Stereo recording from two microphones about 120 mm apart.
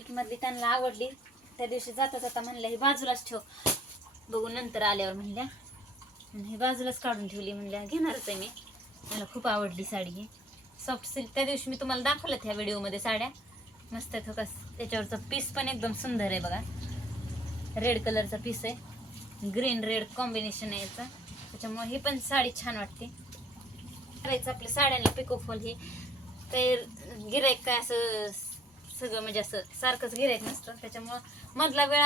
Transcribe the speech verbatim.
मधली त्यांना आवडली. त्या दिवशी जाता जाता म्हणल्या ही बाजूलाच ठेव, बघू नंतर आल्यावर म्हणल्या. ही बाजूलाच काढून ठेवली. म्हणल्या घेणारच आहे मी. मला खूप आवडली साडी ही सॉफ्ट सिल्क. त्या दिवशी मी तुम्हाला दाखवलं ह्या व्हिडिओमध्ये साड्या मस्त आहेत. कस त्याच्यावरचा पीस पण एकदम सुंदर आहे बघा. रेड कलरचा पीस आहे, ग्रीन रेड कॉम्बिनेशन आहे याचा, त्याच्यामुळे ही पण साडी छान वाटते. करायचं आपल्या साड्यांना पिको फॉल. हे काही गिराईक काय असं सगळं म्हणजे असं सारखंच गिराईक नसतं, त्याच्यामुळं मधला वेळ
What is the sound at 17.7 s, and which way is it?
A woman's voice, 20° left (ahead or behind).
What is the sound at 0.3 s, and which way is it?
A woman's voice, 30° left (ahead or behind).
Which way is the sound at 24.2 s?
20° left (ahead or behind).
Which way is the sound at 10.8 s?
Centre (ahead or behind).